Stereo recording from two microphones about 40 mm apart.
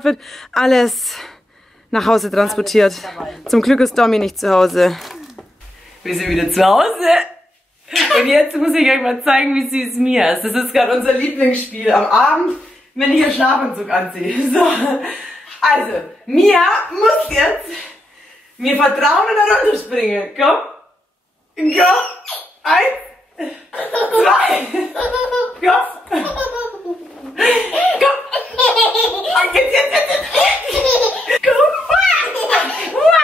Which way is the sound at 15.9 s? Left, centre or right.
Centre.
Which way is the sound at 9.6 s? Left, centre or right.
Centre.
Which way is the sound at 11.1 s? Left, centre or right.
Left.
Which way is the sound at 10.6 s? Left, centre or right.
Centre.